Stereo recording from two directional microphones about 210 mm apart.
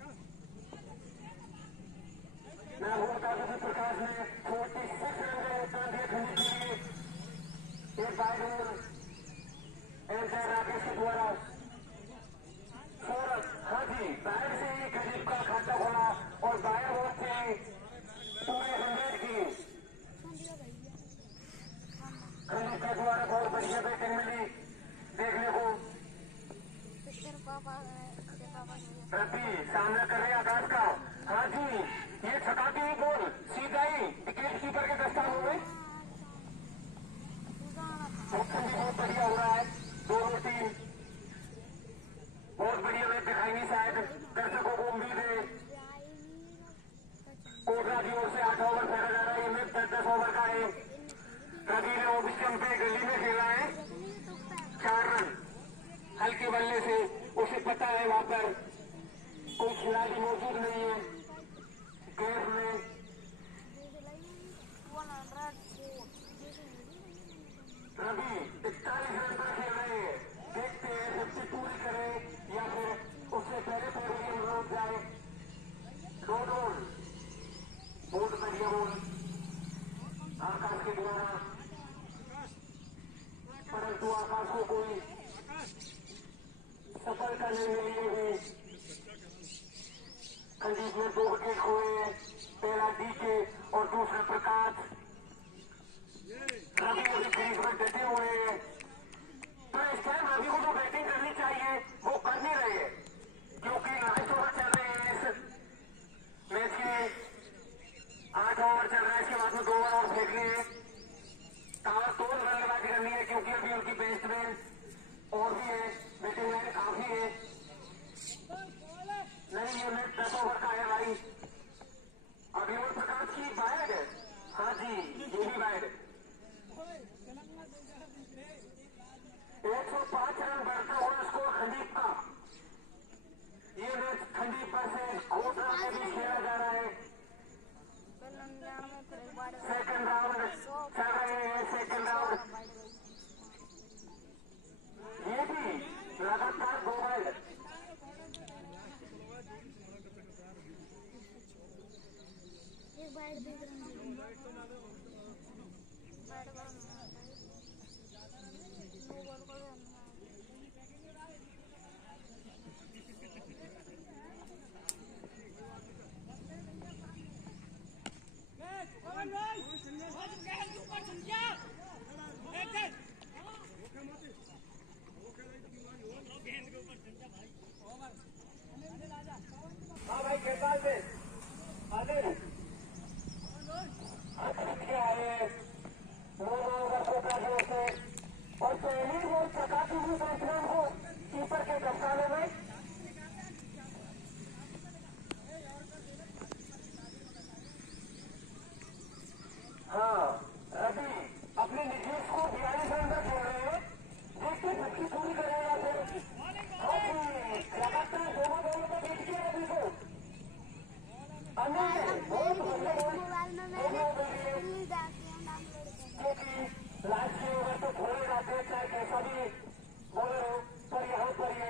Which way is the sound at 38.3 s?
25° right (ahead or behind).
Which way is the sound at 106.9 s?
Centre (ahead or behind).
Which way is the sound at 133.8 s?
25° right (ahead or behind).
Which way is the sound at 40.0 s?
25° right (ahead or behind).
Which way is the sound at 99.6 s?
30° right (ahead or behind).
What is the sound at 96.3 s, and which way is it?
Chop, 50° right (ahead or behind).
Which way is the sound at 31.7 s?
20° right (ahead or behind).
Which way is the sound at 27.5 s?
10° left (ahead or behind).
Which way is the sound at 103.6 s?
20° right (ahead or behind).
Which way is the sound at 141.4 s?
25° right (ahead or behind).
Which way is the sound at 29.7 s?
20° right (ahead or behind).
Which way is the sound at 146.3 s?
30° right (ahead or behind).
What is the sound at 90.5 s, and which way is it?
Speech, 25° right (ahead or behind).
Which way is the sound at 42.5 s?
30° right (ahead or behind).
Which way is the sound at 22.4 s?
25° right (ahead or behind).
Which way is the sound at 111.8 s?
30° right (ahead or behind).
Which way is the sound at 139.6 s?
25° right (ahead or behind).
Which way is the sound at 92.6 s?
25° right (ahead or behind).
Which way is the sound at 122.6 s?
25° right (ahead or behind).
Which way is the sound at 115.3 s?
15° right (ahead or behind).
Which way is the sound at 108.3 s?
25° right (ahead or behind).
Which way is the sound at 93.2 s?
20° right (ahead or behind).